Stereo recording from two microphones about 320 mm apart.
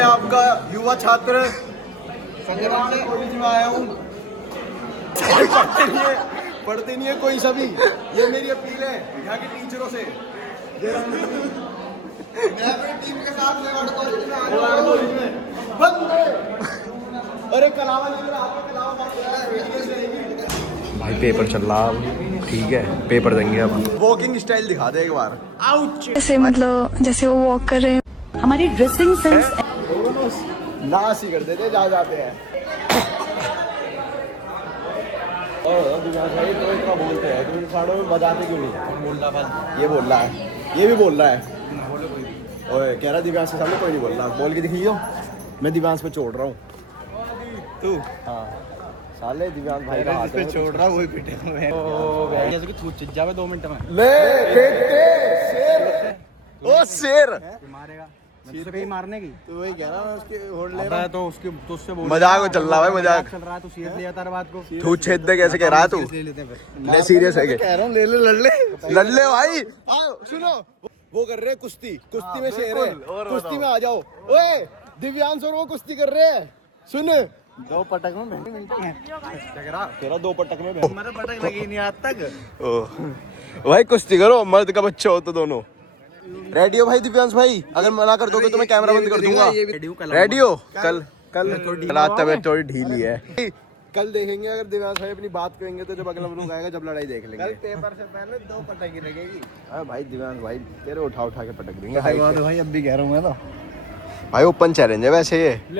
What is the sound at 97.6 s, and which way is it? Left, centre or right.
Speech, right.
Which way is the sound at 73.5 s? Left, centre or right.
Centre.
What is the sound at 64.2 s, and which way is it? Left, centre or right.
A man's voice, centre.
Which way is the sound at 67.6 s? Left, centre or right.
Centre.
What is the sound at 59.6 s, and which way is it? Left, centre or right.
Speech, centre.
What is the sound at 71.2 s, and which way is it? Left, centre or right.
A man's voice, centre.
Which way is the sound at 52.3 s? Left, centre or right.
Centre.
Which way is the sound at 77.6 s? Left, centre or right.
Centre.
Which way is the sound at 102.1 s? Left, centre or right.
Right.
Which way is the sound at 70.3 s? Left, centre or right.
Right.